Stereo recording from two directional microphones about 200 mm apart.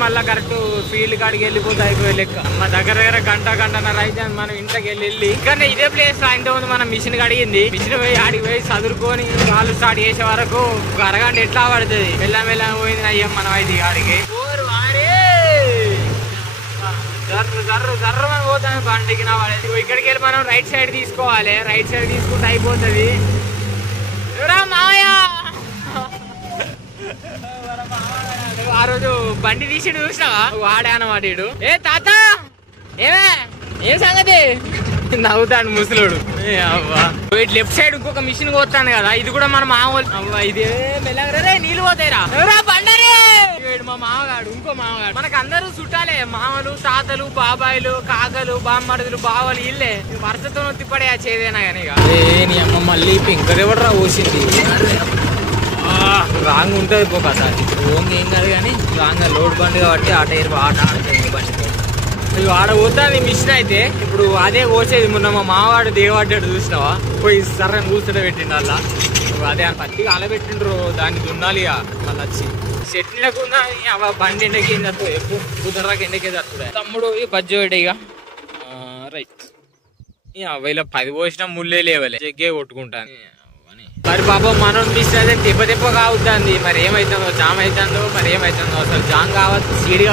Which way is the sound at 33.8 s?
30° left (ahead or behind).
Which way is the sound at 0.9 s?
10° left (ahead or behind).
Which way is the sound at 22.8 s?
10° left (ahead or behind).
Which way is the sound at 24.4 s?
5° left (ahead or behind).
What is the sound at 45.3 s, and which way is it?
Speech, 5° left (ahead or behind).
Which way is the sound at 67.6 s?
10° right (ahead or behind).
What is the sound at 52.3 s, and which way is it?
Speech, 20° left (ahead or behind).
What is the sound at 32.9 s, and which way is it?
Speech, 15° left (ahead or behind).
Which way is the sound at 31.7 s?
5° left (ahead or behind).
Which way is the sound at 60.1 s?
10° right (ahead or behind).